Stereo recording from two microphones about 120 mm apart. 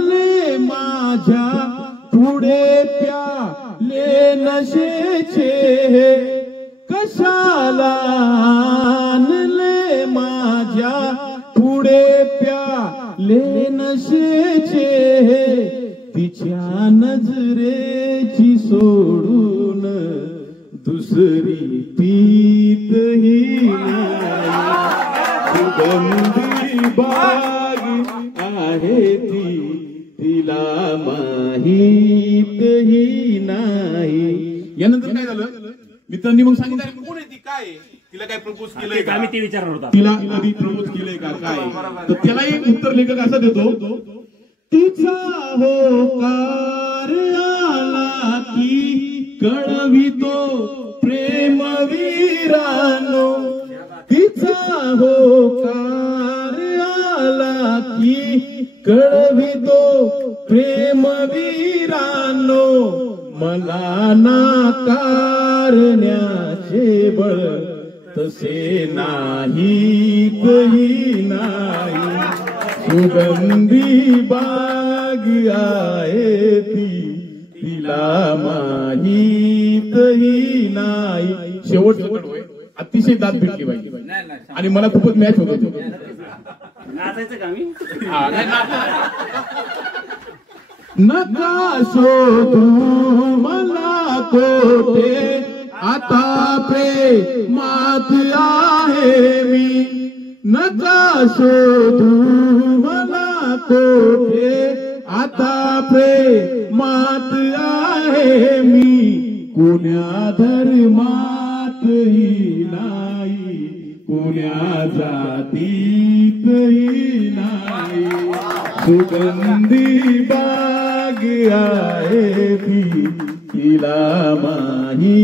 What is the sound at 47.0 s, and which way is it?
Music, 25° left (ahead or behind).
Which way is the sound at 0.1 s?
40° left (ahead or behind).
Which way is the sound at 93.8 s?
35° left (ahead or behind).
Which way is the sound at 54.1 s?
35° left (ahead or behind).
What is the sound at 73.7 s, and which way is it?
Mantra, 35° left (ahead or behind).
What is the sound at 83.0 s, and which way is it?
Mantra, 35° left (ahead or behind).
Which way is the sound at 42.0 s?
20° left (ahead or behind).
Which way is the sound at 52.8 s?
30° left (ahead or behind).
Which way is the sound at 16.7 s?
40° left (ahead or behind).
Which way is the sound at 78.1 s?
30° left (ahead or behind).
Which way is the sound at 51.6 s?
20° left (ahead or behind).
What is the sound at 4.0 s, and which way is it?
Mantra, 40° left (ahead or behind).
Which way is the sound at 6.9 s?
45° left (ahead or behind).